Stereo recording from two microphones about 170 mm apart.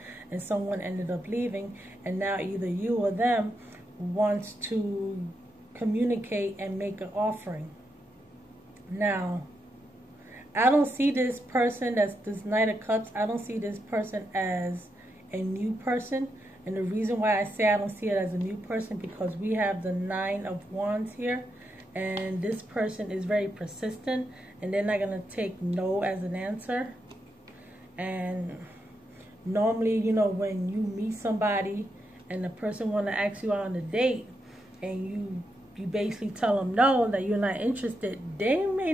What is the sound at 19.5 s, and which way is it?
Speech, 10° right (ahead or behind).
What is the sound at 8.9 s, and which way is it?
A woman's voice, 15° right (ahead or behind).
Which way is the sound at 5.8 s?
10° right (ahead or behind).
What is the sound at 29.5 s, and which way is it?
Speech, 15° right (ahead or behind).